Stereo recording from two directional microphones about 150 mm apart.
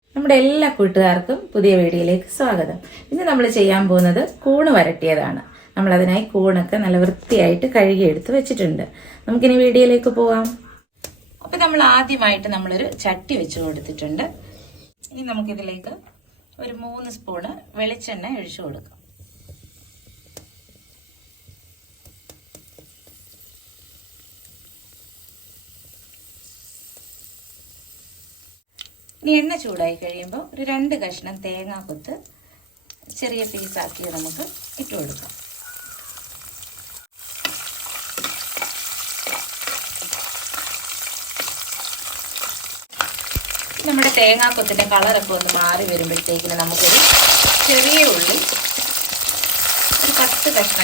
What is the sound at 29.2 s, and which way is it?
A woman's voice, 80° right.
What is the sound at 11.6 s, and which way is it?
A woman's voice, 90° right.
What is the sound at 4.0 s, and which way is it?
A woman's voice, 15° right (ahead or behind).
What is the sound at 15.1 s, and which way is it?
A woman's voice, 90° right.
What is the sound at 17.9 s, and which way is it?
A woman's voice, 80° right.